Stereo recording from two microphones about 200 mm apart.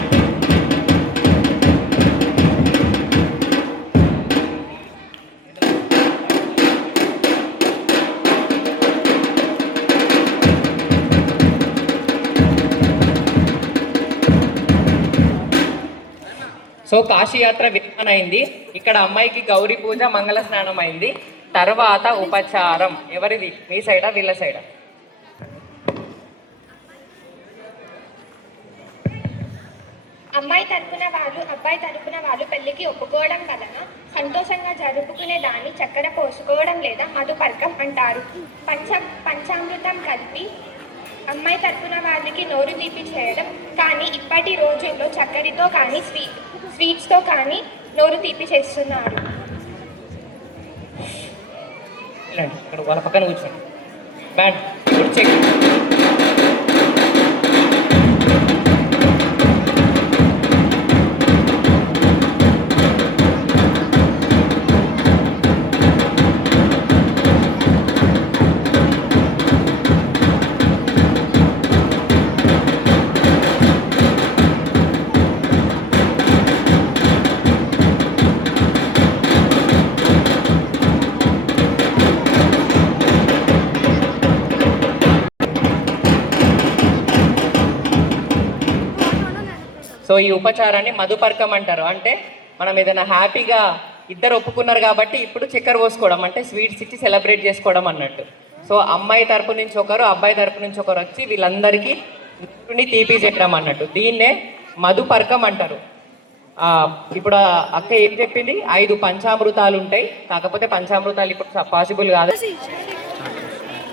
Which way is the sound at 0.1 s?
40° left (ahead or behind).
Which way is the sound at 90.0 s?
20° right (ahead or behind).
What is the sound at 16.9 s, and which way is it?
A woman's voice, 35° left (ahead or behind).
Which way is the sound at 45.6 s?
30° left (ahead or behind).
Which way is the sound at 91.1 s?
20° right (ahead or behind).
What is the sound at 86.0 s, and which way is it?
Music, 45° left (ahead or behind).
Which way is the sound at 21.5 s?
Centre (ahead or behind).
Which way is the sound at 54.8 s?
55° left (ahead or behind).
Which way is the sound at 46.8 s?
35° left (ahead or behind).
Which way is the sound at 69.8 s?
65° left (ahead or behind).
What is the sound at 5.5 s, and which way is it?
Hammer, 45° left (ahead or behind).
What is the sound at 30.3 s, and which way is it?
A woman's voice, 30° left (ahead or behind).